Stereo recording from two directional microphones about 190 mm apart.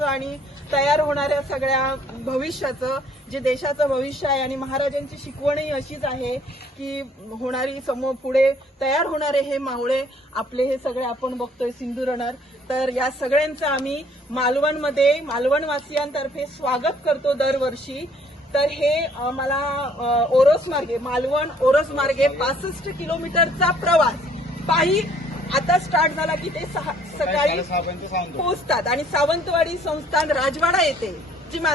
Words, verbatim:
आणि तयार होणाऱ्या सगळ्या भविष्याचं जे देशाचं भविष्य आहे आणि महाराजांची शिकवणही अशीच आहे की होणारी समोर पुढे तयार होणारे हे मावळे आपले हे सगळे आपण बघतोय सिंधू रनर. तर या सगळ्यांचं आम्ही मालवणमध्ये मालवणवासियांतर्फे स्वागत करतो दरवर्षी. तर हे मला ओरोस मार्गे मालवण ओरोस मार्गे पासष्ट किलोमीटरचा प्रवास पायी आता स्टार्ट झाला की ते सकाळी पोहोचतात आणि सावंतवाडी संस्थान राजवाडा येते जी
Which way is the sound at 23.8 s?
5° left (ahead or behind).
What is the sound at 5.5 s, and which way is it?
Speech, 30° left (ahead or behind).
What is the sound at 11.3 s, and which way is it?
Speech, centre (ahead or behind).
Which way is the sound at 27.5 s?
60° left (ahead or behind).